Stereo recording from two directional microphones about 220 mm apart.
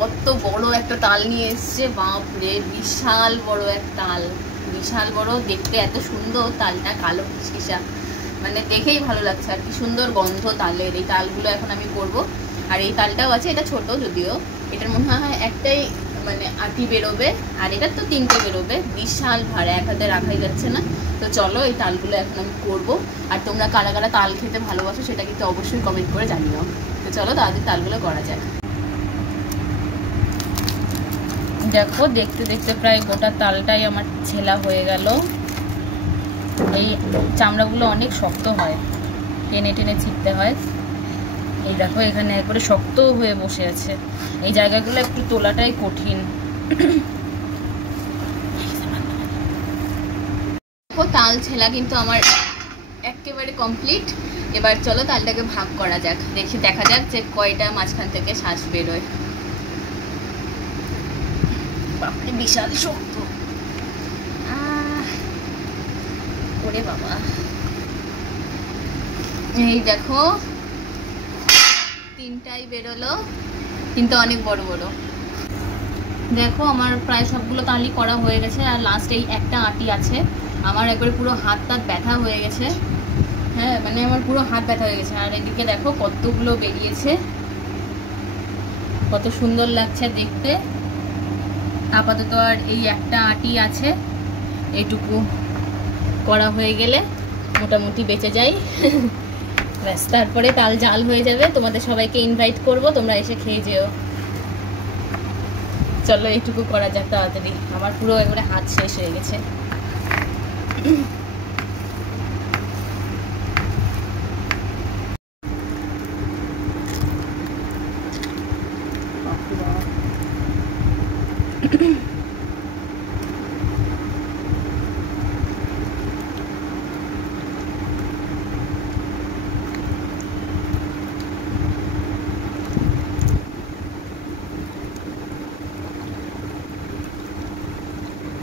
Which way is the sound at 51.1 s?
20° left (ahead or behind).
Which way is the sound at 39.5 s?
55° left (ahead or behind).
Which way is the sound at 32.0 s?
55° left (ahead or behind).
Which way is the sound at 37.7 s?
55° left (ahead or behind).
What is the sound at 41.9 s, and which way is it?
Speech, 55° left (ahead or behind).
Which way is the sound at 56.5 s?
15° left (ahead or behind).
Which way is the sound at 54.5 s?
20° left (ahead or behind).